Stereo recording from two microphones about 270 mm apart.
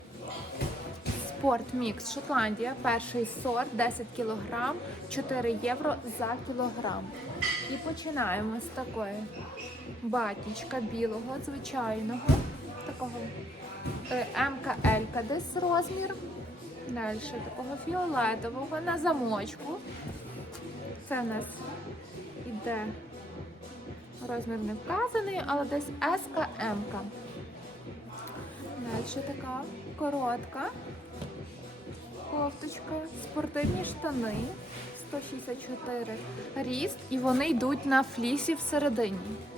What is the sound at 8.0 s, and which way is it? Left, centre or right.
A woman's voice, centre.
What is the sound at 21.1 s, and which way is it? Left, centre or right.
Speech, centre.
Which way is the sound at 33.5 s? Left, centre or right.
Centre.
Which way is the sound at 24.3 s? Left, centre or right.
Centre.